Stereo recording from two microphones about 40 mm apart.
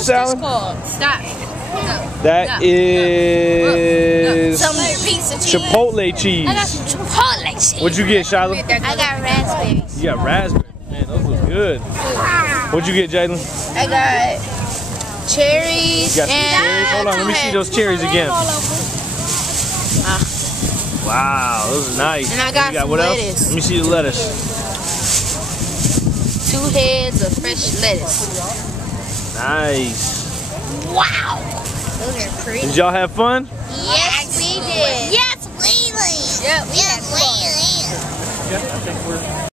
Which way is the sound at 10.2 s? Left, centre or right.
Left.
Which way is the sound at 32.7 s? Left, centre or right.
Centre.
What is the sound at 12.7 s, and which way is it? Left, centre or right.
Speech, centre.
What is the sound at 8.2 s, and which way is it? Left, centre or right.
Speech, centre.